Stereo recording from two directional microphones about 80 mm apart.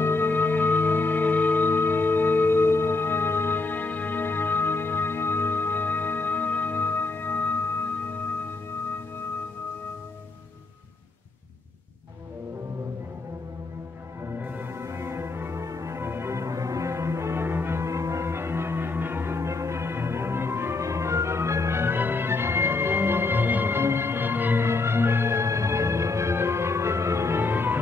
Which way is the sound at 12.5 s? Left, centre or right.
Right.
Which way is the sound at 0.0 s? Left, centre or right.
Left.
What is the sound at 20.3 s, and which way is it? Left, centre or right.
Music, right.